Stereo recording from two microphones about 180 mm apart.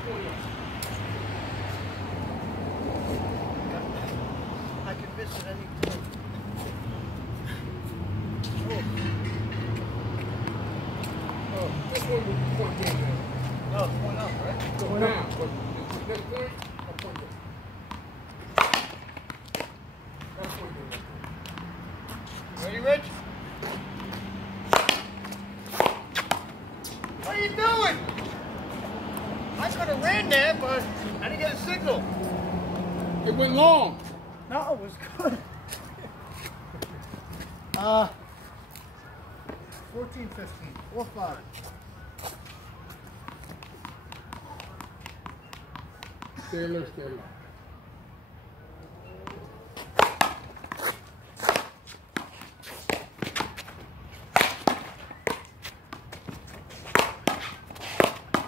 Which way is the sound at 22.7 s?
Centre (ahead or behind).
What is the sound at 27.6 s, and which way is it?
Vehicle, centre (ahead or behind).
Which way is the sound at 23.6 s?
20° right (ahead or behind).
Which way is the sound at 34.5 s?
10° left (ahead or behind).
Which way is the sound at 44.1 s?
5° left (ahead or behind).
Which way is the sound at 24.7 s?
Centre (ahead or behind).